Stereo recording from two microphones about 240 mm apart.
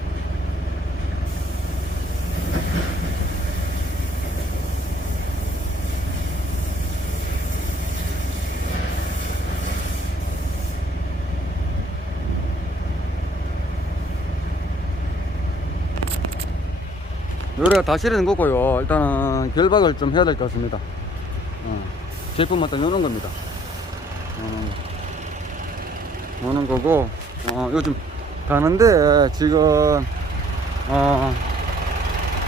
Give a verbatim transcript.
요래가 다 실어낸 거고요. 일단은 결박을 좀 해야 될 것 같습니다. 어, 제품마다 여는 겁니다. 어, 여는 거고, 어, 요즘 가는데 지금 어,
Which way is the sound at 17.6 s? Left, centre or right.
Centre.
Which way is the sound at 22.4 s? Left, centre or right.
Left.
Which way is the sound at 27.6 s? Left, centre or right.
Centre.